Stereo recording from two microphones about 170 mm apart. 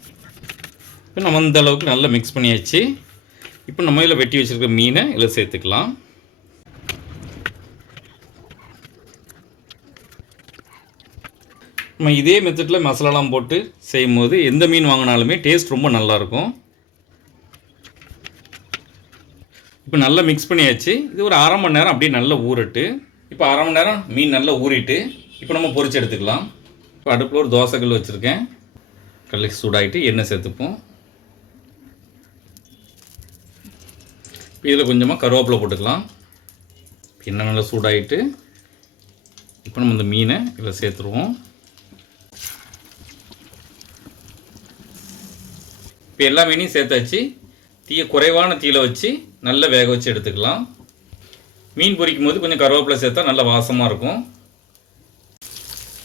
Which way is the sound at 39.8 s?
65° left (ahead or behind).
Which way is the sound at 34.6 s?
55° left (ahead or behind).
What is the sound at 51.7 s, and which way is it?
Speech, 55° left (ahead or behind).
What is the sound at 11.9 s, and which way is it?
Speech, 50° left (ahead or behind).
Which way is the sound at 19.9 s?
50° left (ahead or behind).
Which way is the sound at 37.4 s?
60° left (ahead or behind).